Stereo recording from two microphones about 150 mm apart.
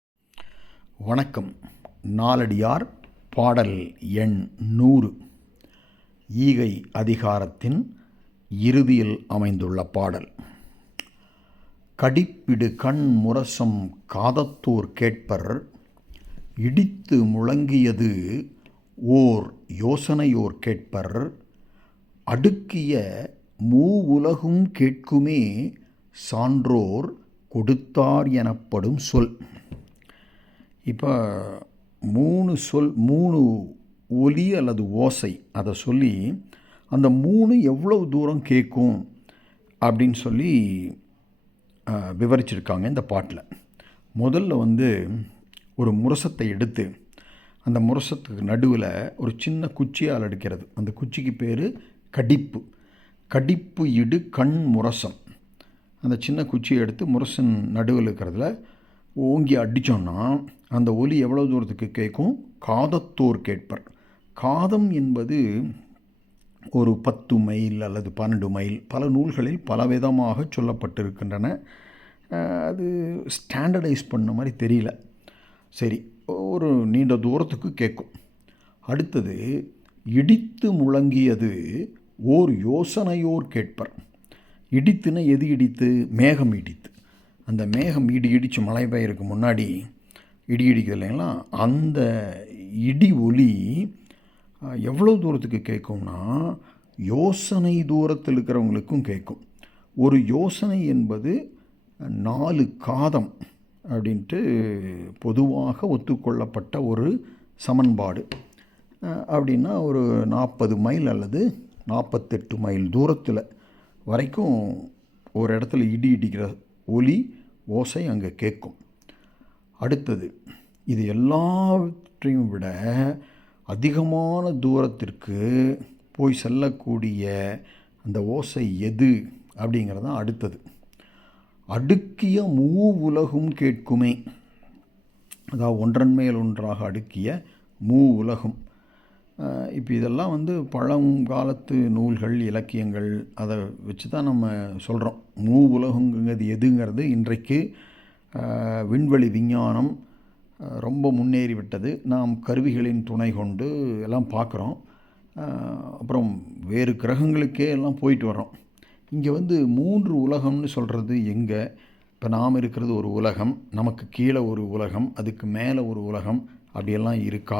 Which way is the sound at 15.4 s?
20° right (ahead or behind).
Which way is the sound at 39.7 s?
10° right (ahead or behind).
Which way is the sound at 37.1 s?
20° right (ahead or behind).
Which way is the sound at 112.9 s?
25° right (ahead or behind).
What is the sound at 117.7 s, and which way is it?
Speech, centre (ahead or behind).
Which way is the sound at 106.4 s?
10° right (ahead or behind).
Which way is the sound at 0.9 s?
5° right (ahead or behind).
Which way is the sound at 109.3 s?
15° right (ahead or behind).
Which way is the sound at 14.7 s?
Centre (ahead or behind).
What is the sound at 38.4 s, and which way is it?
Speech, 10° right (ahead or behind).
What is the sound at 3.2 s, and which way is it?
Speech, 5° left (ahead or behind).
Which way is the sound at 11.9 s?
20° right (ahead or behind).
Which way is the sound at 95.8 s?
5° right (ahead or behind).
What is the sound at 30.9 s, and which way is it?
Speech, 5° right (ahead or behind).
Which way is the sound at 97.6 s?
15° right (ahead or behind).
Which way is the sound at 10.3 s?
10° right (ahead or behind).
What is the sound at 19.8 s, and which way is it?
Speech, 5° right (ahead or behind).